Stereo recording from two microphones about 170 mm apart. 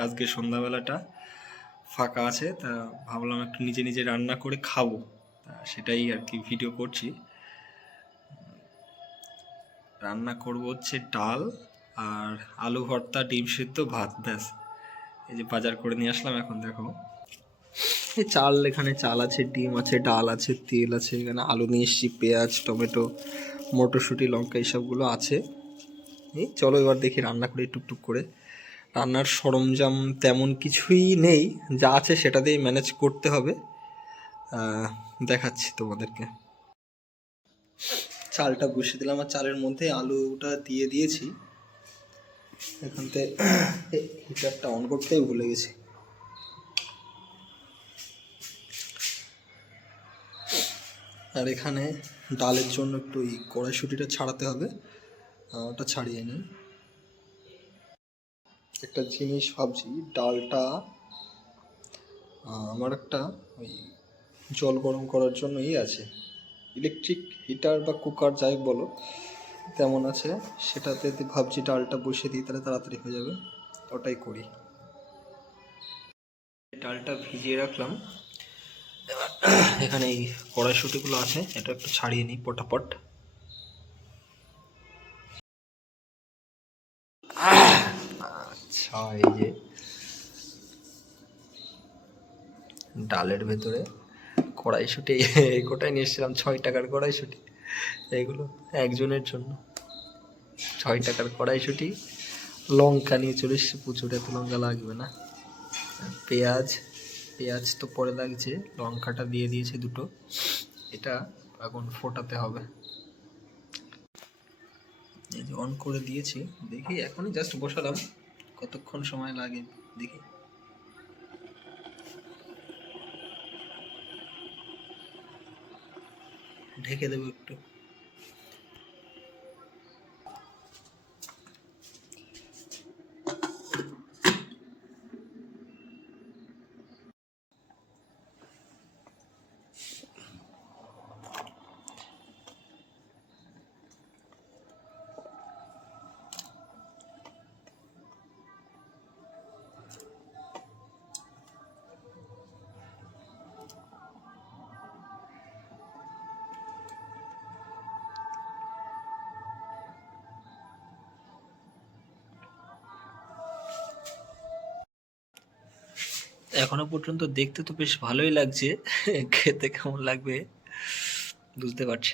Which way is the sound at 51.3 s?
Centre (ahead or behind).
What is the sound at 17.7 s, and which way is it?
Speech, 20° right (ahead or behind).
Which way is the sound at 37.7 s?
5° right (ahead or behind).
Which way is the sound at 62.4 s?
10° right (ahead or behind).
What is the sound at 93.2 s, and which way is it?
A man's voice, 15° right (ahead or behind).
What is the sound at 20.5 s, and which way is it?
Speech, 30° right (ahead or behind).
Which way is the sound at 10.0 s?
5° right (ahead or behind).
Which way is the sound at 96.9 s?
20° right (ahead or behind).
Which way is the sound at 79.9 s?
15° right (ahead or behind).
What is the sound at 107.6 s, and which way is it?
Speech, 15° right (ahead or behind).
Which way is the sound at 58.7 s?
10° right (ahead or behind).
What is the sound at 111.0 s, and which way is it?
A man's voice, 10° left (ahead or behind).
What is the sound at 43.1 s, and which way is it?
Speech, 10° right (ahead or behind).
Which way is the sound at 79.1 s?
20° right (ahead or behind).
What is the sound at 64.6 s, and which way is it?
Speech, 10° right (ahead or behind).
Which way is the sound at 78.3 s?
20° right (ahead or behind).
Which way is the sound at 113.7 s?
5° left (ahead or behind).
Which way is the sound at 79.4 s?
40° right (ahead or behind).